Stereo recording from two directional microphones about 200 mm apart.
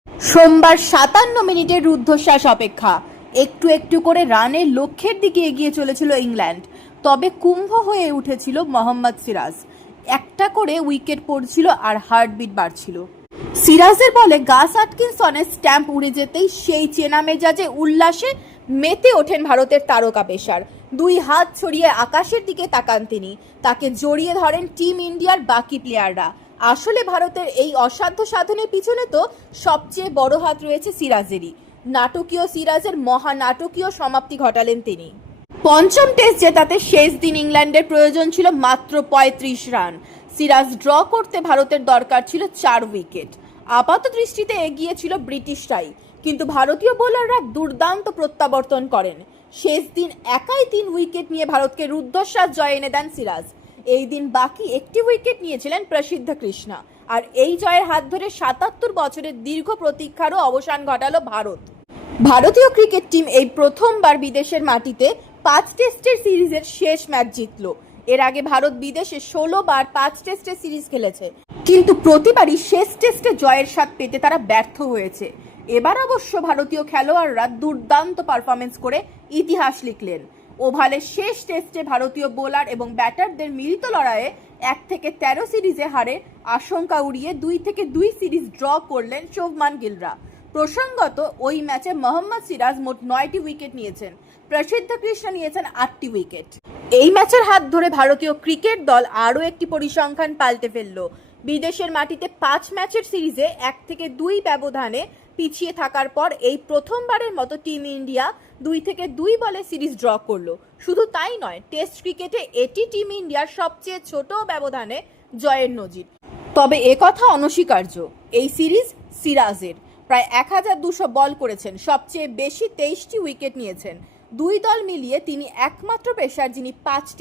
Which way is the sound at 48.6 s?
25° left (ahead or behind).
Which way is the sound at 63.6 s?
5° left (ahead or behind).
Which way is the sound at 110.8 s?
10° left (ahead or behind).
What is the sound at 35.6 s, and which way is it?
A woman's voice, 15° left (ahead or behind).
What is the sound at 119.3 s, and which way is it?
A woman's voice, 5° right (ahead or behind).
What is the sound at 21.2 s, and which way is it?
A woman's voice, 10° left (ahead or behind).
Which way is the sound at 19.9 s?
20° left (ahead or behind).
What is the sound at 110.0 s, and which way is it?
Speech, 30° left (ahead or behind).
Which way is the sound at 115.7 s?
15° left (ahead or behind).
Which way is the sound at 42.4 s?
5° right (ahead or behind).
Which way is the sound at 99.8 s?
20° right (ahead or behind).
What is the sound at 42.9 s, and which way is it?
A woman's voice, 10° left (ahead or behind).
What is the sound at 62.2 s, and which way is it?
A woman's voice, 20° left (ahead or behind).